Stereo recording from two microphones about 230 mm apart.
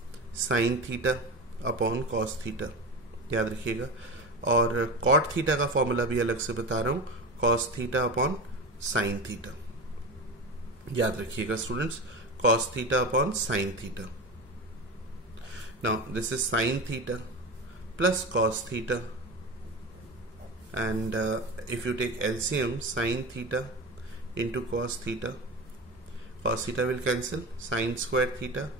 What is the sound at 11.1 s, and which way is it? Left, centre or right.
Speech, right.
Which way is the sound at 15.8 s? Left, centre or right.
Right.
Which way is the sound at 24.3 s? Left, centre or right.
Right.